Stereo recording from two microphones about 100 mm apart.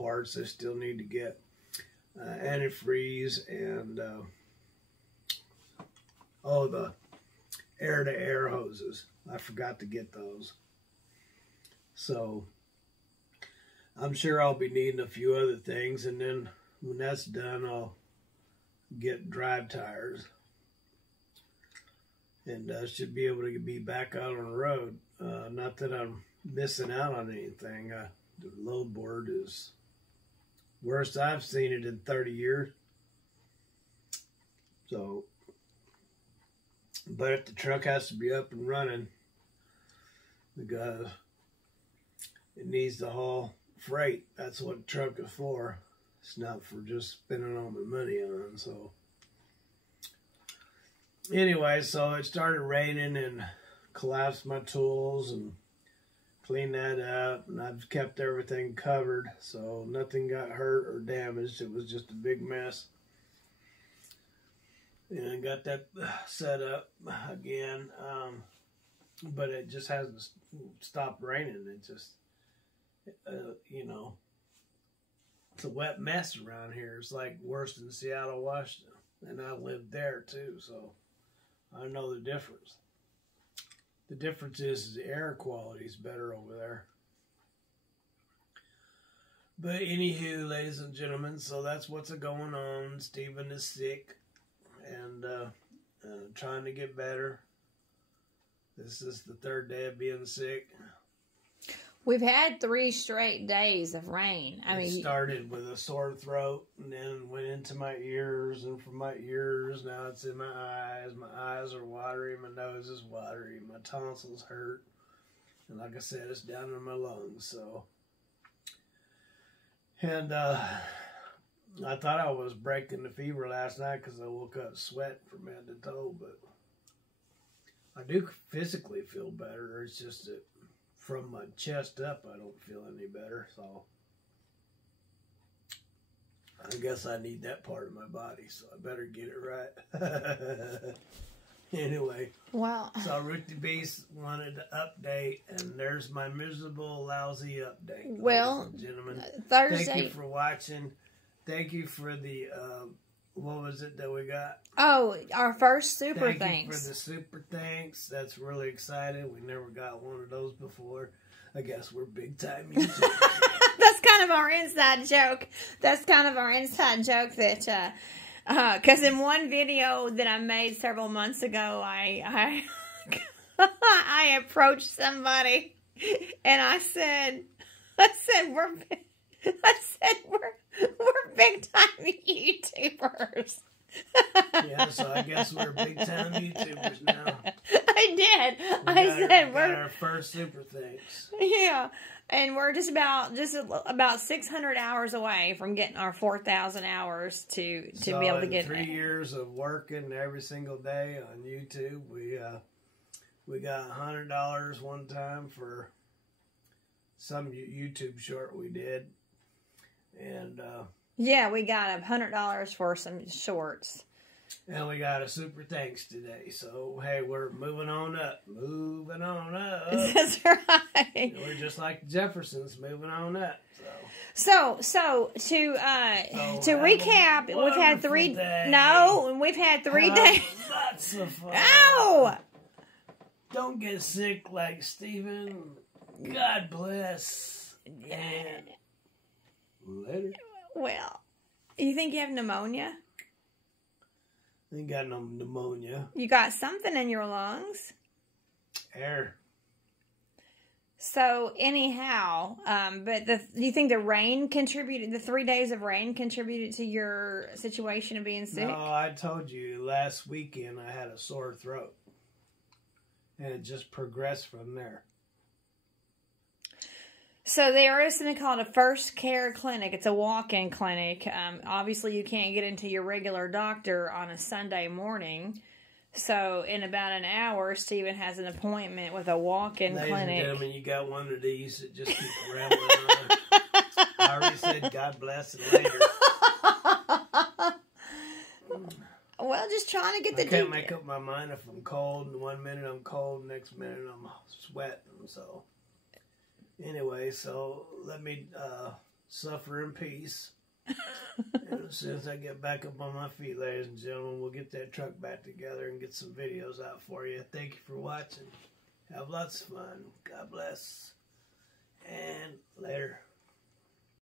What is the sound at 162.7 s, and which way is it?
A woman's voice, 30° right (ahead or behind).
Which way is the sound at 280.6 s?
20° left (ahead or behind).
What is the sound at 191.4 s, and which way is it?
A woman's voice, 20° right (ahead or behind).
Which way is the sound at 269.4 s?
20° right (ahead or behind).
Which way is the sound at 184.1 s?
25° right (ahead or behind).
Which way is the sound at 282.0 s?
20° right (ahead or behind).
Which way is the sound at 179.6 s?
20° right (ahead or behind).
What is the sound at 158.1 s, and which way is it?
Speech, 25° left (ahead or behind).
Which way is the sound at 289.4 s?
25° right (ahead or behind).